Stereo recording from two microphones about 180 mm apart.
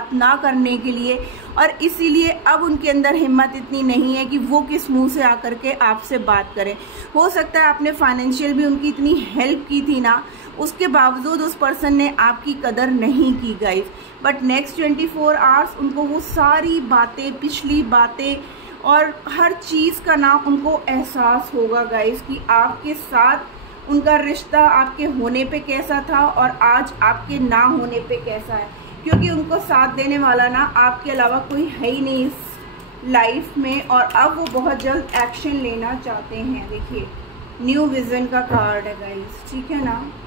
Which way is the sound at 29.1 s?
75° right (ahead or behind).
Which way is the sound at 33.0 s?
65° right (ahead or behind).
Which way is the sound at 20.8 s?
70° right (ahead or behind).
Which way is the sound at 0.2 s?
70° right (ahead or behind).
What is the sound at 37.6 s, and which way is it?
A woman's voice, 70° right (ahead or behind).